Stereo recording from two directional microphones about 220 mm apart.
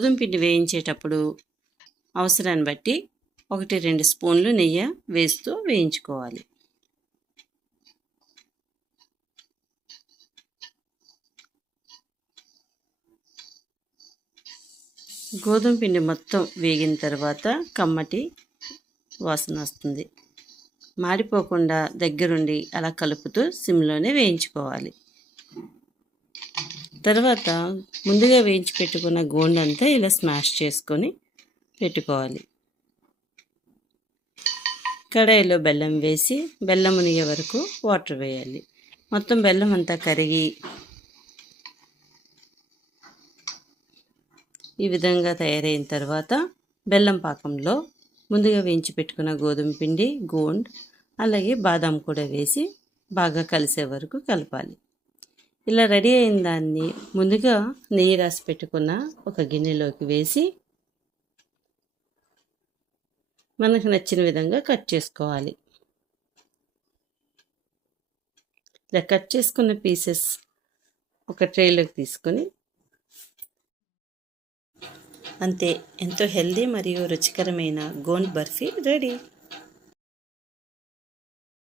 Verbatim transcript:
గోధుమ పిండి వేయించేటప్పుడు అవసరాన్ని బట్టి ఒకటి రెండు స్పూన్లు నెయ్యి వేస్తూ వేయించుకోవాలి. గోధుమ పిండి మొత్తం వేగిన తర్వాత కమ్మటి వాసన వస్తుంది. మాడిపోకుండా దగ్గరుండి అలా కలుపుతూ సిమ్లోనే వేయించుకోవాలి. తర్వాత ముందుగా వేయించి పెట్టుకున్న గోండంతా ఇలా స్మాష్ చేసుకొని పెట్టుకోవాలి. కడాయిలో బెల్లం వేసి బెల్లం మునిగే వరకు వాటర్ వేయాలి. మొత్తం బెల్లం అంతా కరిగి ఈ విధంగా తయారైన తర్వాత బెల్లం పాకంలో ముందుగా వేయించి పెట్టుకున్న గోధుమ పిండి, గోండ్ అలాగే బాదాం కూడా వేసి బాగా కలిసే వరకు కలపాలి. ఇలా రెడీ అయిన దాన్ని ముందుగా నెయ్యి రాసి పెట్టుకున్న ఒక గిన్నెలోకి వేసి మనకు నచ్చిన విధంగా కట్ చేసుకోవాలి. ఇలా కట్ చేసుకున్న పీసెస్ ఒక ట్రేలోకి తీసుకొని అంతే, ఎంతో హెల్దీ మరియు రుచికరమైన గోండ్ బర్ఫీ రెడీ.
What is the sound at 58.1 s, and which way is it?
Speech, 40° right (ahead or behind).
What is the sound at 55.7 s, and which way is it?
Speech, 5° left (ahead or behind).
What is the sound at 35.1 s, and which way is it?
A woman's voice, 25° left (ahead or behind).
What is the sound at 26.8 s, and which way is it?
Speech, 20° left (ahead or behind).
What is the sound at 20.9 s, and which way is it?
A woman's voice, 5° left (ahead or behind).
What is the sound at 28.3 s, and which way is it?
Speech, 30° left (ahead or behind).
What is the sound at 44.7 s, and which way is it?
Speech, 5° left (ahead or behind).